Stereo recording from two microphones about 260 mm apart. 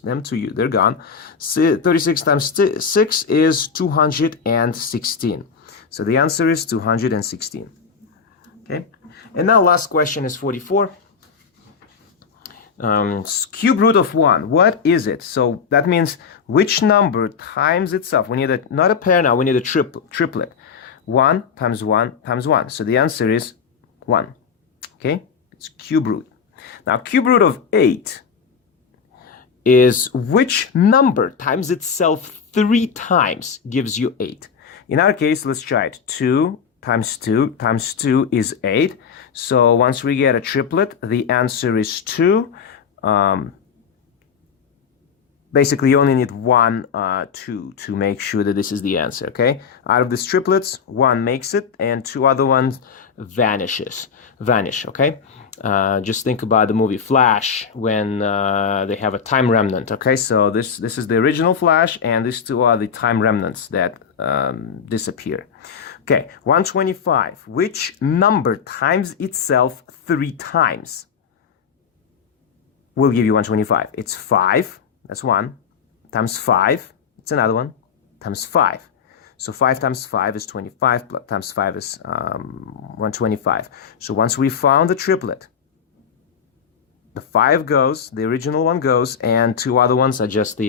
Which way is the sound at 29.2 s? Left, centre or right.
Left.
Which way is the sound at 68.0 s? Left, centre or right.
Left.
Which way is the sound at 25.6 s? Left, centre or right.
Left.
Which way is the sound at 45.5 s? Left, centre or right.
Left.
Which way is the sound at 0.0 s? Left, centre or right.
Left.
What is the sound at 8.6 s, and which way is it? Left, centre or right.
Speech, left.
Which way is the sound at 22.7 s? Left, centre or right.
Left.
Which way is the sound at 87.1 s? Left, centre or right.
Left.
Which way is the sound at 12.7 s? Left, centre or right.
Left.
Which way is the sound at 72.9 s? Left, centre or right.
Left.